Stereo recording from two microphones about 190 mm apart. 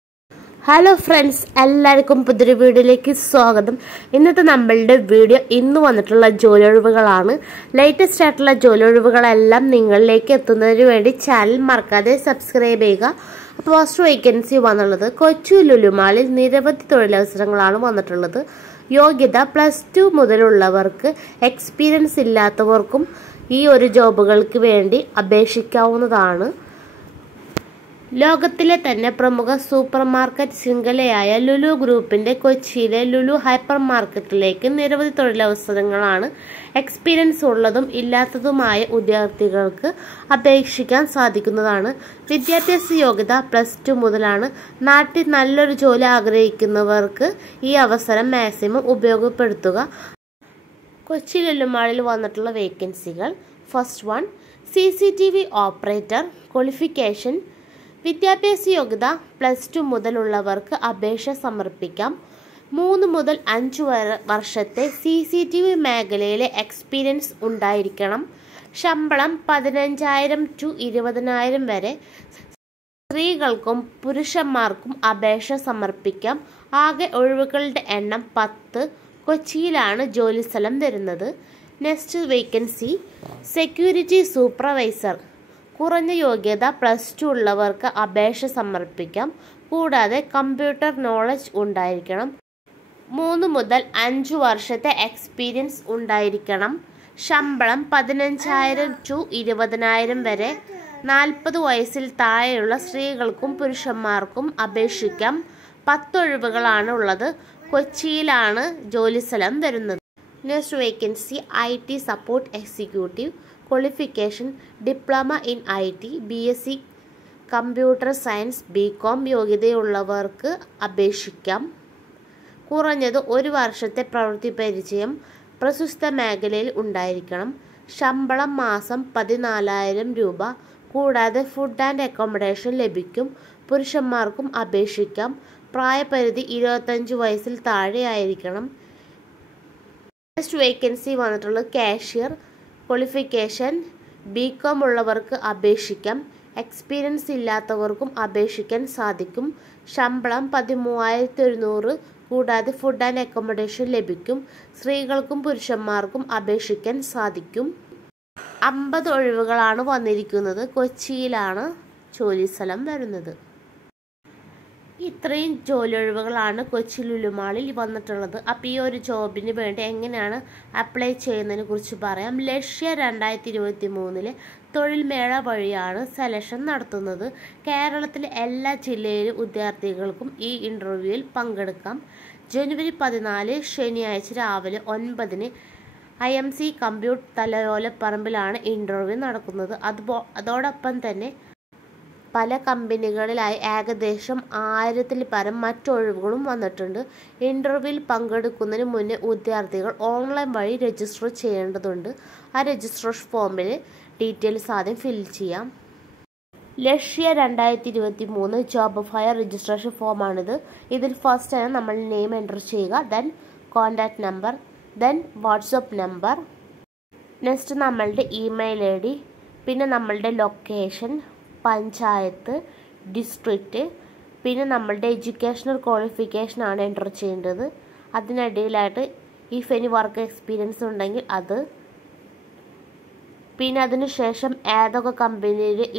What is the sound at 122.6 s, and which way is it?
A woman's voice, centre (ahead or behind).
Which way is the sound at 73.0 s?
Centre (ahead or behind).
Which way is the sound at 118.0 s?
Centre (ahead or behind).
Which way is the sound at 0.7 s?
10° right (ahead or behind).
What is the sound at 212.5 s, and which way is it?
A woman's voice, 10° right (ahead or behind).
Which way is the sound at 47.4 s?
10° right (ahead or behind).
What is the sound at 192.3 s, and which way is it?
A woman's voice, 5° right (ahead or behind).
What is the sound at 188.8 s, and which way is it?
A woman's voice, 5° right (ahead or behind).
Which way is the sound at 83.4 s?
Centre (ahead or behind).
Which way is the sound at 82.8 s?
15° right (ahead or behind).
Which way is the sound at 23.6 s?
15° right (ahead or behind).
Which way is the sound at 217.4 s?
5° right (ahead or behind).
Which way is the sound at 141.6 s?
Centre (ahead or behind).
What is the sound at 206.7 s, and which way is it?
A woman's voice, 5° right (ahead or behind).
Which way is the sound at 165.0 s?
10° right (ahead or behind).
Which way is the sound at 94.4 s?
Centre (ahead or behind).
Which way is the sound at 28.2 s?
5° right (ahead or behind).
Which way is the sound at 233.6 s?
5° right (ahead or behind).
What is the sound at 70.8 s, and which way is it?
Speech, centre (ahead or behind).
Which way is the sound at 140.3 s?
Centre (ahead or behind).